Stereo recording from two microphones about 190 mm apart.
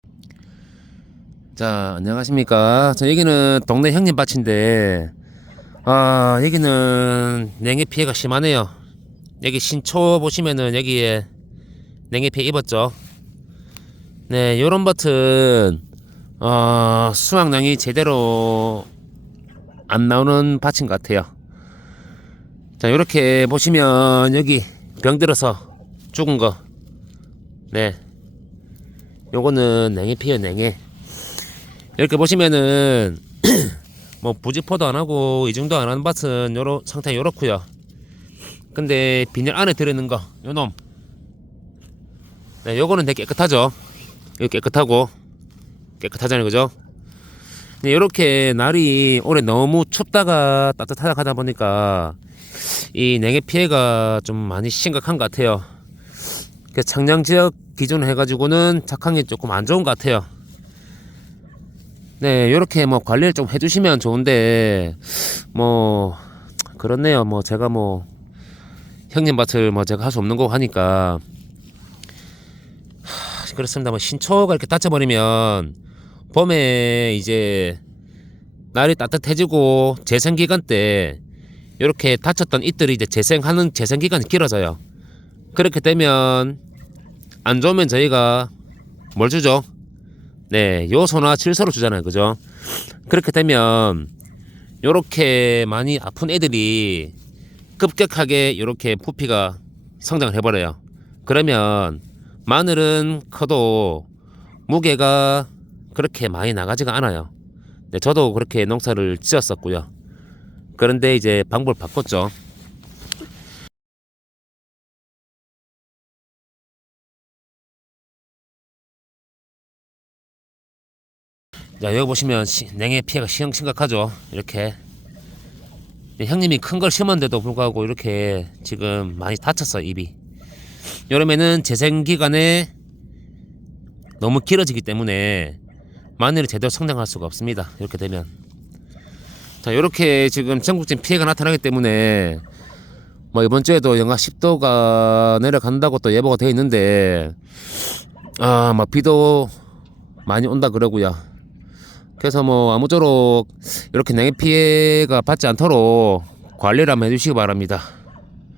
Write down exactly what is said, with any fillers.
자, 안녕하십니까. 자, 여기는 동네 형님 밭인데, 아, 여기는 냉해 피해가 심하네요. 여기 신초 보시면은 여기에 냉해 피해 입었죠. 네, 요런 밭은, 어, 수확량이 제대로 안 나오는 밭인 것 같아요. 자, 요렇게 보시면 여기 병들어서 죽은 거. 네. 요거는 냉해 피해, 냉해. 이렇게 보시면은 뭐 부직포도 안 하고 이중도 안 하는 밭은 요런 상태 요렇고요. 근데 비닐 안에 들어있는 거 요놈, 네, 요거는 되게 깨끗하죠. 이거 깨끗하고 깨끗하잖아요, 그죠? 네, 요렇게 날이 올해 너무 춥다가 따뜻하다 하다 보니까 이 냉해 피해가 좀 많이 심각한 것 같아요. 창녕 지역 기준으로 해가지고는 작황이 조금 안 좋은 것 같아요. 네, 요렇게 뭐 관리를 좀 해주시면 좋은데, 뭐, 그렇네요. 뭐, 제가 뭐, 형님 밭을 뭐, 제가 할 수 없는 거고 하니까. 하, 그렇습니다. 뭐, 신초가 이렇게 다쳐버리면, 봄에 이제, 날이 따뜻해지고, 재생기간 때, 요렇게 다쳤던 잎들이 이제 재생하는 재생기간이 길어져요. 그렇게 되면, 안 좋으면 저희가 뭘 주죠? 네, 요소나 질소를 주잖아요, 그죠? 그렇게 되면 요렇게 많이 아픈 애들이 급격하게 요렇게 부피가 성장을 해버려요. 그러면 마늘은 커도 무게가 그렇게 많이 나가지가 않아요. 네, 저도 그렇게 농사를 지었었고요. 그런데 이제 방법을 바꿨죠. 자, 여기 보시면 시, 냉해 피해가 심각하죠. 이렇게 형님이 큰 걸 심었는데도 불구하고 이렇게 지금 많이 다쳤어요, 잎이. 여름에는 재생기간에 너무 길어지기 때문에 마늘이 제대로 성장할 수가 없습니다. 이렇게 되면, 자, 이렇게 지금 전국적인 피해가 나타나기 때문에 뭐 이번 주에도 영하 십 도가 내려간다고 또 예보가 되어 있는데, 아, 뭐 비도 많이 온다 그러고요. 그래서 뭐 아무쪼록 이렇게 냉해 피해가 받지 않도록 관리를 한번 해주시기 바랍니다.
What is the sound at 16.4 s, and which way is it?
Speech, 10° right (ahead or behind).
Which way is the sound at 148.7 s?
15° right (ahead or behind).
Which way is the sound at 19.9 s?
10° right (ahead or behind).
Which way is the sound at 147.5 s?
10° left (ahead or behind).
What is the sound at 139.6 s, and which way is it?
Speech, centre (ahead or behind).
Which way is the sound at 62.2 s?
10° right (ahead or behind).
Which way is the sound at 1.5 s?
5° right (ahead or behind).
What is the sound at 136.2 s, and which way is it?
Speech, centre (ahead or behind).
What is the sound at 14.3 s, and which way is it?
Speech, centre (ahead or behind).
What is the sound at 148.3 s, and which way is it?
Speech, centre (ahead or behind).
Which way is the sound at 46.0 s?
Centre (ahead or behind).